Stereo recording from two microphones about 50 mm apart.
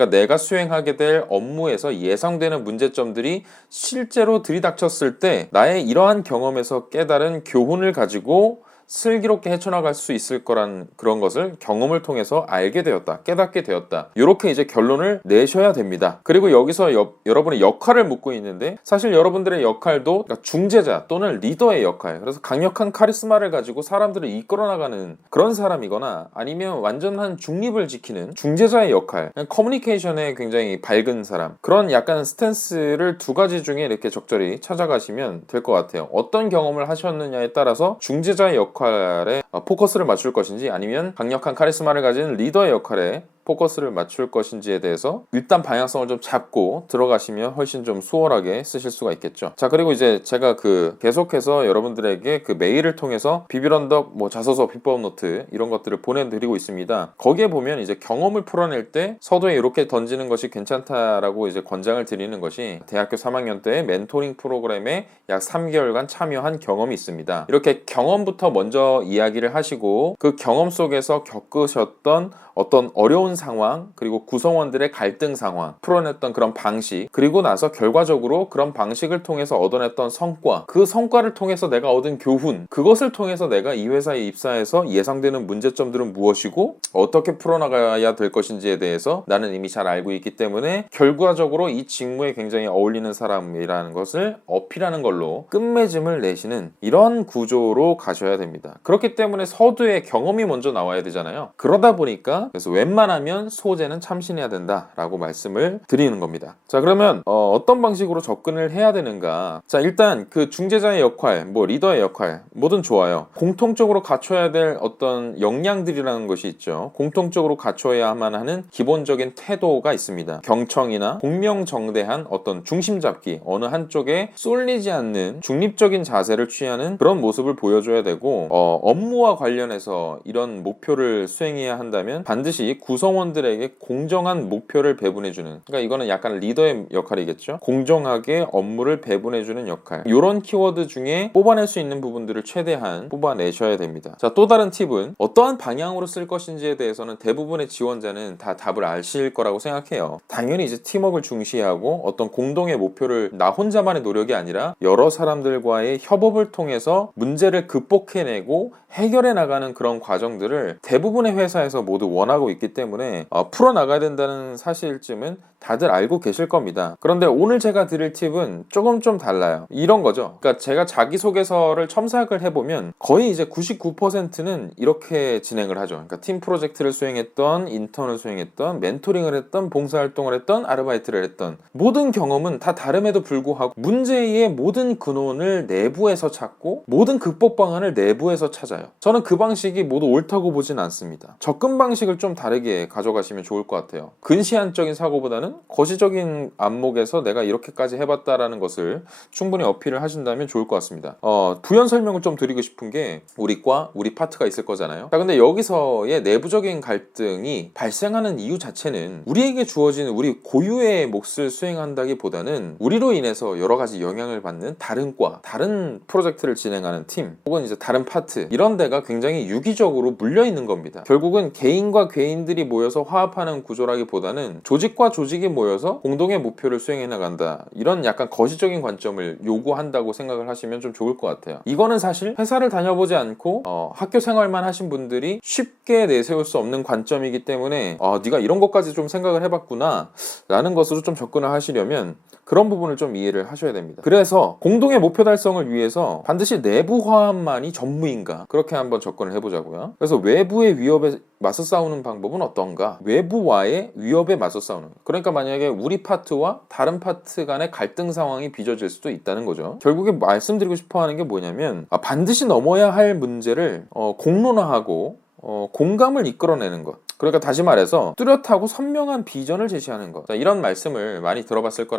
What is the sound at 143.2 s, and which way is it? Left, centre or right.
Speech, left.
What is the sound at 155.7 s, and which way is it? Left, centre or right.
Speech, left.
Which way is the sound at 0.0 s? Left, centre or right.
Centre.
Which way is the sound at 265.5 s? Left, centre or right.
Left.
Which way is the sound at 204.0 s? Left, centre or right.
Centre.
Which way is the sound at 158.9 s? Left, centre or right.
Left.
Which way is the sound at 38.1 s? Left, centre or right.
Centre.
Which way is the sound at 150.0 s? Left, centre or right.
Left.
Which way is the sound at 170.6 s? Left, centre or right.
Centre.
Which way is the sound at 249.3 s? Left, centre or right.
Left.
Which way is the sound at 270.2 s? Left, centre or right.
Left.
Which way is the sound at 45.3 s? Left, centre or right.
Left.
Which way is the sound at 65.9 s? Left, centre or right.
Left.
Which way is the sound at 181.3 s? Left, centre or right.
Left.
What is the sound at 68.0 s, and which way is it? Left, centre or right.
Speech, centre.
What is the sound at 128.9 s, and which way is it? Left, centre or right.
Speech, left.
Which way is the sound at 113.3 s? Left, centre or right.
Left.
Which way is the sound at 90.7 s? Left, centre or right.
Left.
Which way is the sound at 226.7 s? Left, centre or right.
Centre.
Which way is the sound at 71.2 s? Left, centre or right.
Left.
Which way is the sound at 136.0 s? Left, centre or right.
Left.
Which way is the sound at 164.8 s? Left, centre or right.
Left.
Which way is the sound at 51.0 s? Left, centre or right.
Left.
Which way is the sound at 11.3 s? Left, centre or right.
Left.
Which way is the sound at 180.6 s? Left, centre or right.
Centre.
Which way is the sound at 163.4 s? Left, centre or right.
Centre.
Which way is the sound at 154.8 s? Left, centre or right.
Left.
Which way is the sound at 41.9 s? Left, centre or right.
Left.